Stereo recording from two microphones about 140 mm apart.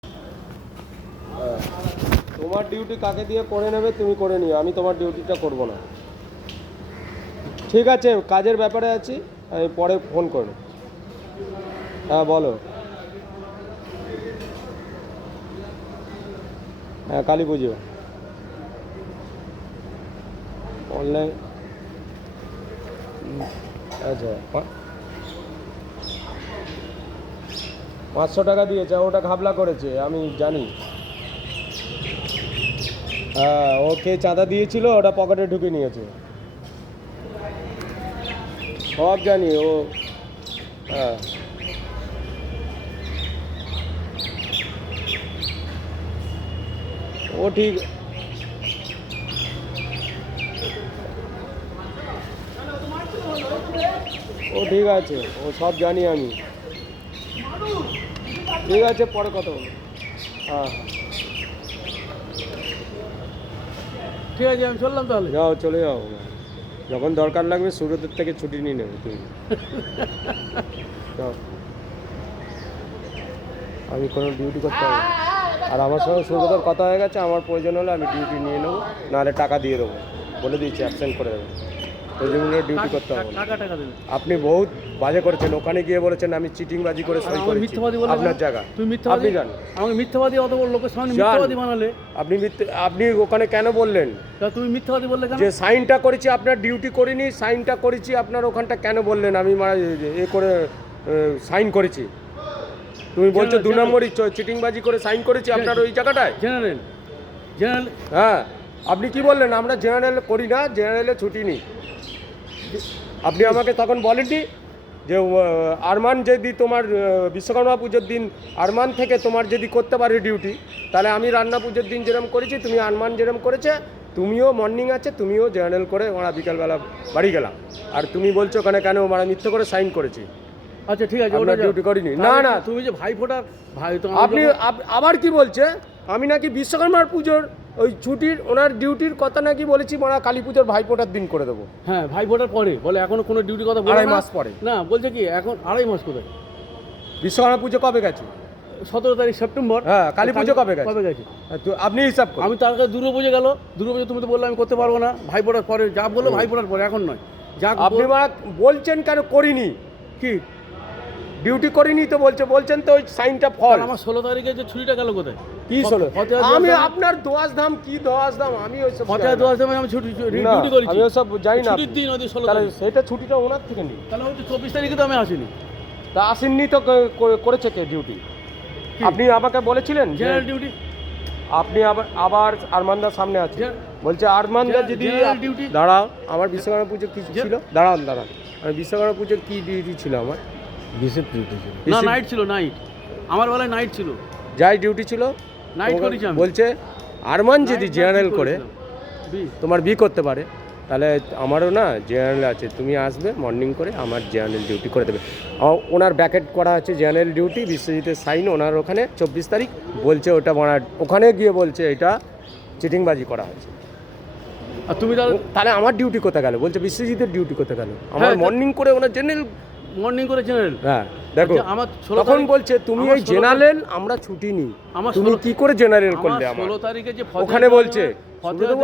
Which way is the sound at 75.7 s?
35° left (ahead or behind).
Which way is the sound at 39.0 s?
25° right (ahead or behind).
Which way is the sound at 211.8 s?
15° left (ahead or behind).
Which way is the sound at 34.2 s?
45° right (ahead or behind).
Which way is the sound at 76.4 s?
35° left (ahead or behind).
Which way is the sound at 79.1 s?
10° left (ahead or behind).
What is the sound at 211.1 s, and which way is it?
A man's voice, 25° left (ahead or behind).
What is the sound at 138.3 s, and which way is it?
A man's voice, 20° left (ahead or behind).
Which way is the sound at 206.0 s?
30° left (ahead or behind).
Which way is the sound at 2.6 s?
10° right (ahead or behind).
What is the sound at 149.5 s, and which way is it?
A man's voice, 15° left (ahead or behind).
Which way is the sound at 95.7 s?
Centre (ahead or behind).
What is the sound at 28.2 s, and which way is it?
A man's voice, 40° right (ahead or behind).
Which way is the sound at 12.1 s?
25° right (ahead or behind).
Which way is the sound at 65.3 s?
20° right (ahead or behind).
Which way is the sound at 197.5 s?
15° left (ahead or behind).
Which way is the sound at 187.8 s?
Centre (ahead or behind).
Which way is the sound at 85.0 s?
10° left (ahead or behind).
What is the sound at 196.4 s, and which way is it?
Speech, 15° left (ahead or behind).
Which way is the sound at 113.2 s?
15° left (ahead or behind).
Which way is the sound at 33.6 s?
55° right (ahead or behind).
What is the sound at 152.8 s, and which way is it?
A man's voice, 40° left (ahead or behind).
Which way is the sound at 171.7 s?
45° left (ahead or behind).